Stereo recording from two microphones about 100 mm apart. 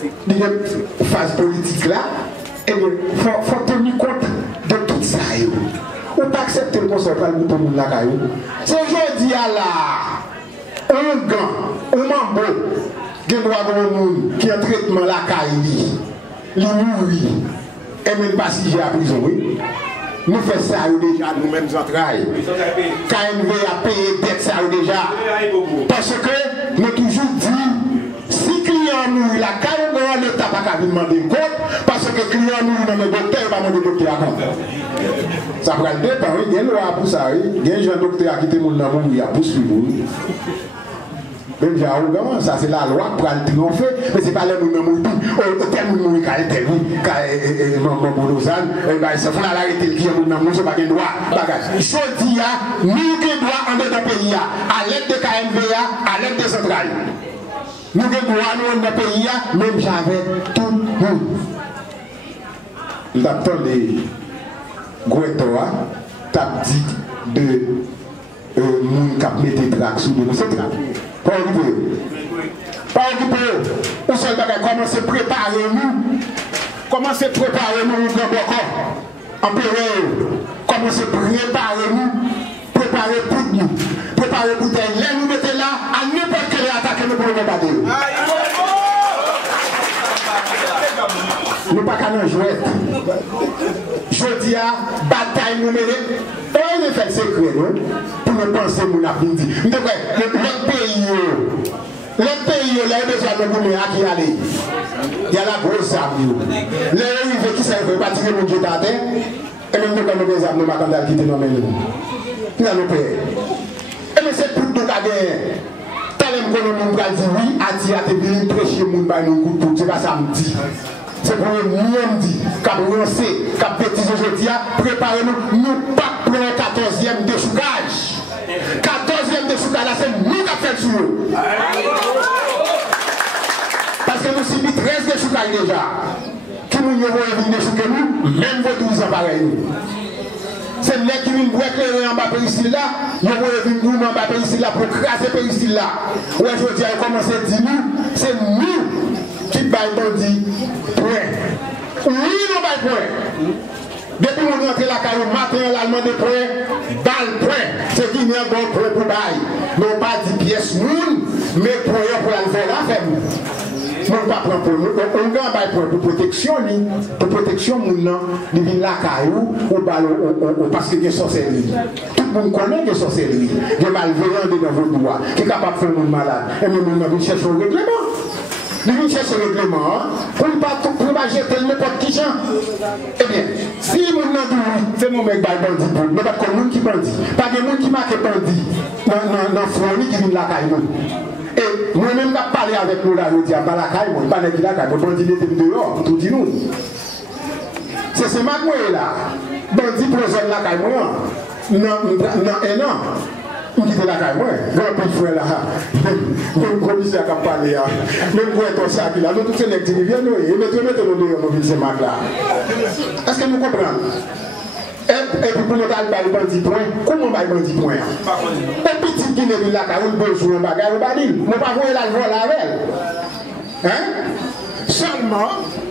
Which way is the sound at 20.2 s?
15° right (ahead or behind).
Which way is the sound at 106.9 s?
20° right (ahead or behind).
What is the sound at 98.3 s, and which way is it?
A man's voice, 15° right (ahead or behind).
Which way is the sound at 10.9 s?
15° right (ahead or behind).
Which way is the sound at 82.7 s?
15° right (ahead or behind).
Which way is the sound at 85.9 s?
15° right (ahead or behind).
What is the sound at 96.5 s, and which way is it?
A man's voice, 15° right (ahead or behind).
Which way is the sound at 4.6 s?
15° right (ahead or behind).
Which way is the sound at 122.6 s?
15° right (ahead or behind).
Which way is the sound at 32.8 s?
15° right (ahead or behind).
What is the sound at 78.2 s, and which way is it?
Speech, 10° right (ahead or behind).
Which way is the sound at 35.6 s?
15° right (ahead or behind).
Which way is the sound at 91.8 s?
15° right (ahead or behind).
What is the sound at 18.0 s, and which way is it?
Speech, 15° right (ahead or behind).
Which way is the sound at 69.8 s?
15° right (ahead or behind).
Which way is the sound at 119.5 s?
15° right (ahead or behind).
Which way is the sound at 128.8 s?
15° right (ahead or behind).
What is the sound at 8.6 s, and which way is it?
Music, 15° right (ahead or behind).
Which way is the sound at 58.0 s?
15° right (ahead or behind).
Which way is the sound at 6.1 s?
15° right (ahead or behind).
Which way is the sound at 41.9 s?
15° right (ahead or behind).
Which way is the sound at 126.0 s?
15° right (ahead or behind).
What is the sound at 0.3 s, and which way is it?
A man's voice, 15° right (ahead or behind).